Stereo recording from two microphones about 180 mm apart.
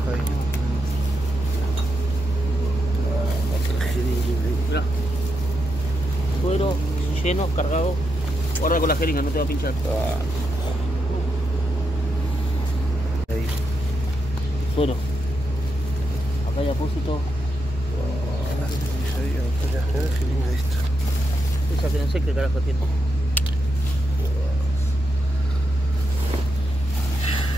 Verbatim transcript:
Mira, suero lleno, cargado. Guarda con la jeringa, no te va a pinchar. Ahí. Suero. Acá hay apósito. Esa que no sé qué carajo tiene.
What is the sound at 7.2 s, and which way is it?
Speech, 40° left (ahead or behind).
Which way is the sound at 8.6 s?
50° left (ahead or behind).